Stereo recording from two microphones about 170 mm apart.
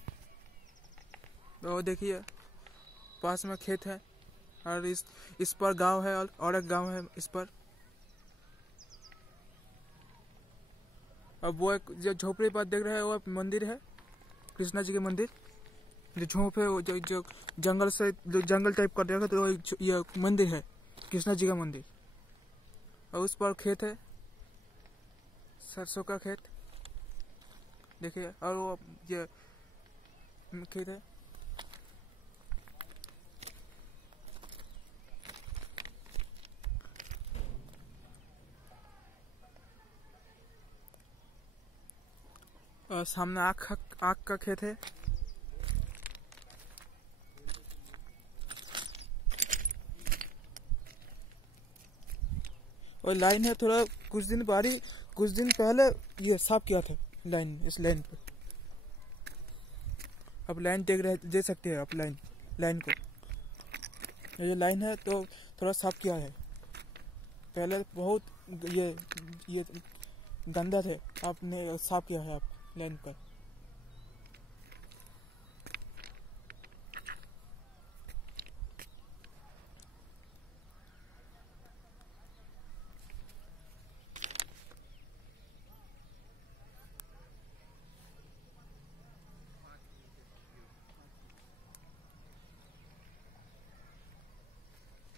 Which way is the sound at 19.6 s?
30° left (ahead or behind).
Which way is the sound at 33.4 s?
40° right (ahead or behind).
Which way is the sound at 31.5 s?
25° right (ahead or behind).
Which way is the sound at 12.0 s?
25° left (ahead or behind).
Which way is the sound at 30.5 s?
25° left (ahead or behind).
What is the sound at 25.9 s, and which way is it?
Speech, 10° left (ahead or behind).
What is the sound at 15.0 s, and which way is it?
Speech, 10° left (ahead or behind).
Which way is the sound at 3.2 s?
Centre (ahead or behind).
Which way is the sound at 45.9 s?
10° right (ahead or behind).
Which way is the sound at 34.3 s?
30° right (ahead or behind).